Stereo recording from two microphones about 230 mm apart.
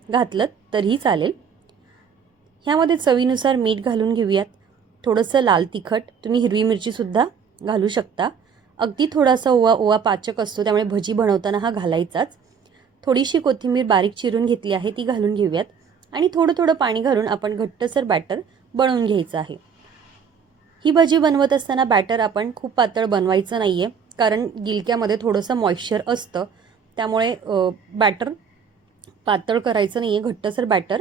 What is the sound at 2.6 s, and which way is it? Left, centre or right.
A woman's voice, centre.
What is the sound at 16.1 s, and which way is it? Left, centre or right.
A woman's voice, centre.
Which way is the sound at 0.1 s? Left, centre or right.
Centre.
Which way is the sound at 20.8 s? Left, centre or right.
Centre.